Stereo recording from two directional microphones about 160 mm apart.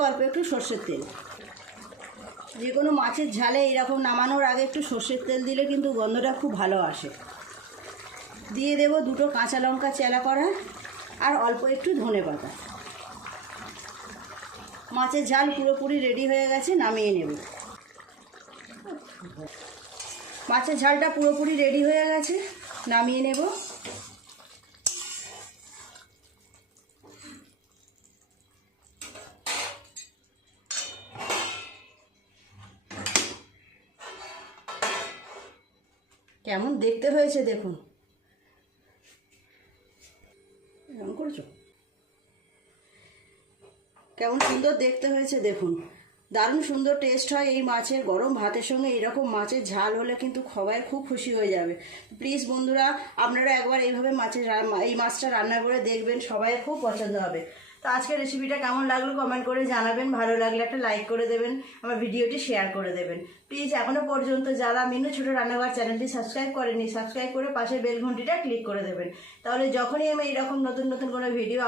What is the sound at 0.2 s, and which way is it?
A woman's voice, 45° right (ahead or behind).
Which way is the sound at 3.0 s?
50° right (ahead or behind).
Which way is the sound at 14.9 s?
45° right (ahead or behind).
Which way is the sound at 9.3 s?
50° right (ahead or behind).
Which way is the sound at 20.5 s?
70° right (ahead or behind).